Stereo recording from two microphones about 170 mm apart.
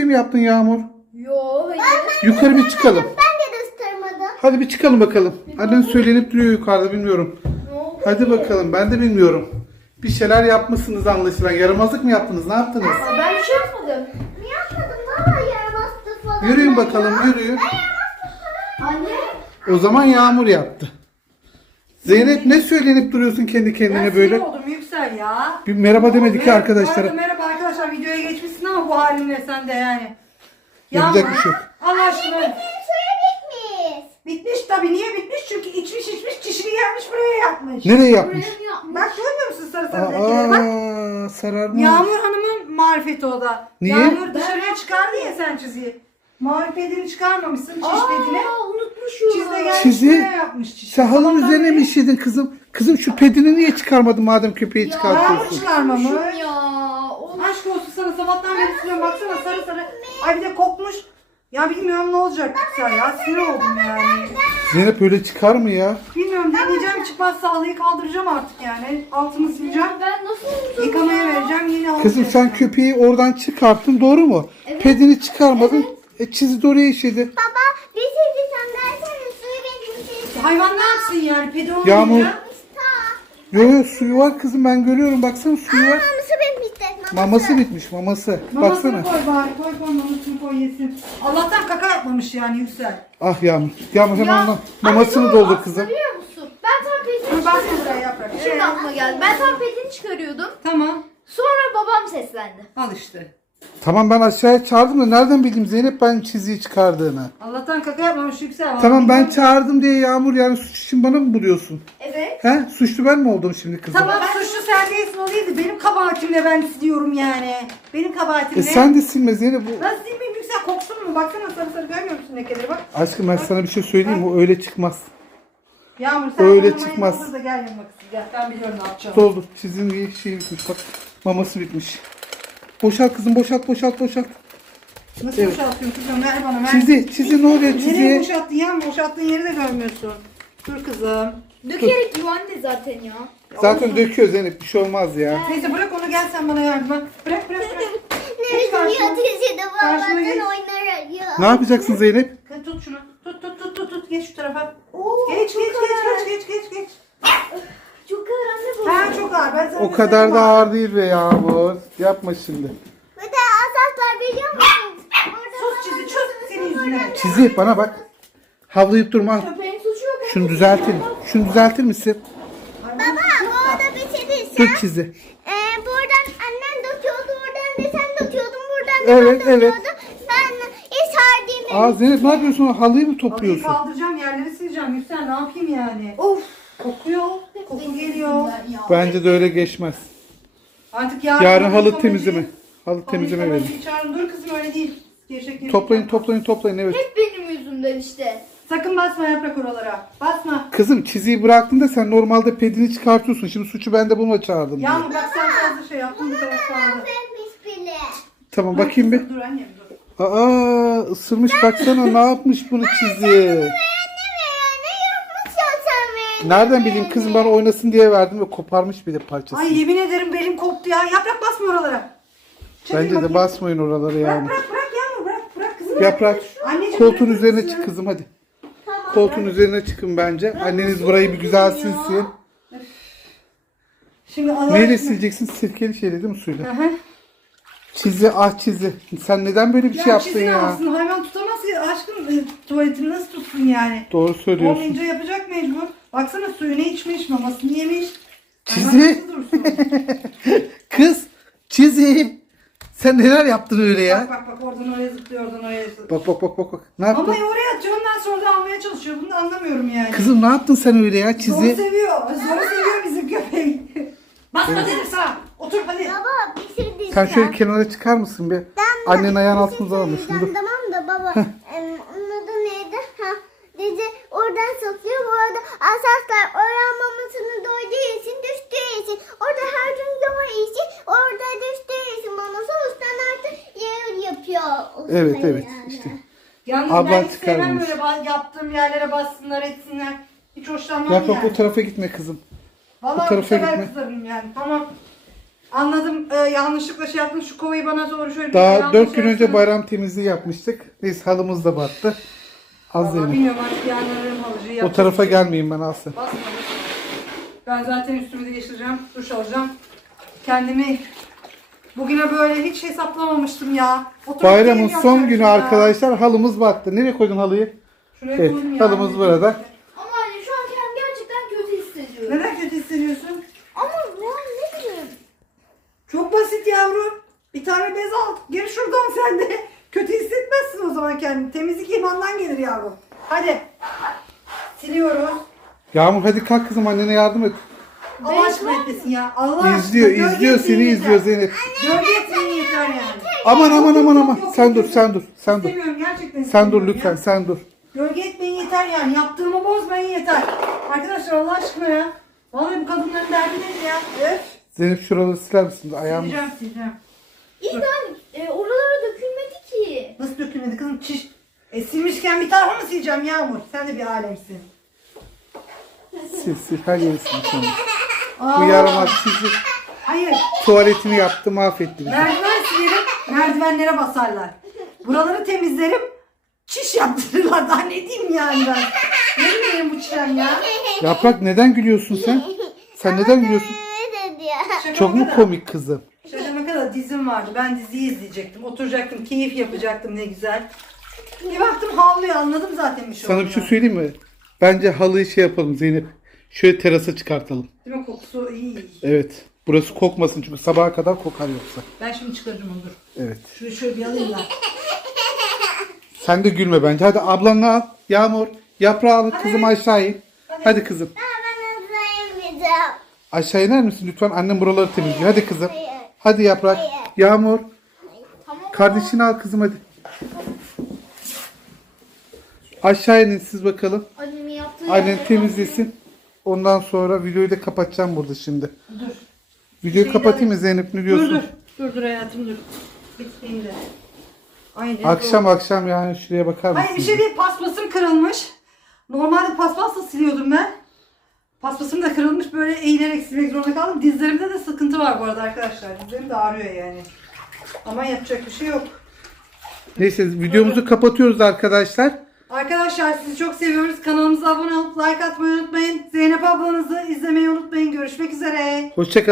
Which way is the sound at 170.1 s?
15° left (ahead or behind).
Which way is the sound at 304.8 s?
10° left (ahead or behind).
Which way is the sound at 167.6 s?
15° right (ahead or behind).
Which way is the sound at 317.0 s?
5° right (ahead or behind).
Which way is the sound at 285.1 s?
10° left (ahead or behind).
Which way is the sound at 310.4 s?
10° left (ahead or behind).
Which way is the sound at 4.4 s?
15° right (ahead or behind).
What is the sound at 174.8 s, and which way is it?
Speech, 10° left (ahead or behind).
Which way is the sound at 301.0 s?
Centre (ahead or behind).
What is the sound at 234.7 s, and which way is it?
A man's voice, 10° left (ahead or behind).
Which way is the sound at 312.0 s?
Centre (ahead or behind).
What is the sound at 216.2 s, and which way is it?
Baby cry, 10° right (ahead or behind).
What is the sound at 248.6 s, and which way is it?
A man's voice, 10° left (ahead or behind).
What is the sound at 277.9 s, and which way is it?
Speech, 60° right (ahead or behind).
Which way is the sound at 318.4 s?
15° right (ahead or behind).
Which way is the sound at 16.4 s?
20° left (ahead or behind).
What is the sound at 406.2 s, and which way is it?
Speech, 10° left (ahead or behind).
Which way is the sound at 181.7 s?
10° left (ahead or behind).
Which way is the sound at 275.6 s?
10° right (ahead or behind).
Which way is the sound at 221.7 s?
15° left (ahead or behind).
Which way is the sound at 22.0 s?
25° left (ahead or behind).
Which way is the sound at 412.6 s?
15° right (ahead or behind).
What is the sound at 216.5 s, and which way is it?
Speech, 10° left (ahead or behind).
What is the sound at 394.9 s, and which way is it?
Speech, centre (ahead or behind).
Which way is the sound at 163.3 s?
Centre (ahead or behind).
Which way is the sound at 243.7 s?
10° left (ahead or behind).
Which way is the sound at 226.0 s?
15° left (ahead or behind).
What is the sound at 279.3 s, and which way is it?
Speech, centre (ahead or behind).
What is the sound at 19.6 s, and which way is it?
A man's voice, 30° left (ahead or behind).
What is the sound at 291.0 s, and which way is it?
A woman's voice, 25° left (ahead or behind).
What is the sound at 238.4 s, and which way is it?
A man's voice, 15° left (ahead or behind).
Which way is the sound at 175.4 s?
Centre (ahead or behind).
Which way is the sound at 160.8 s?
15° right (ahead or behind).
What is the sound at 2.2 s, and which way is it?
Speech, 25° right (ahead or behind).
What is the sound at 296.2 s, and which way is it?
Speech, 5° left (ahead or behind).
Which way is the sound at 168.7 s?
5° right (ahead or behind).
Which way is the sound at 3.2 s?
5° right (ahead or behind).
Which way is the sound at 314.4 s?
15° right (ahead or behind).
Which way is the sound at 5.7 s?
5° left (ahead or behind).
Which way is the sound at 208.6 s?
15° left (ahead or behind).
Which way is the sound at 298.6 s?
10° left (ahead or behind).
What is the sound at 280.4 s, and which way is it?
A child's voice, 25° right (ahead or behind).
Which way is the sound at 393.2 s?
5° right (ahead or behind).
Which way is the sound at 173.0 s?
90° left.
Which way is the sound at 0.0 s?
20° right (ahead or behind).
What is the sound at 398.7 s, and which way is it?
Speech, centre (ahead or behind).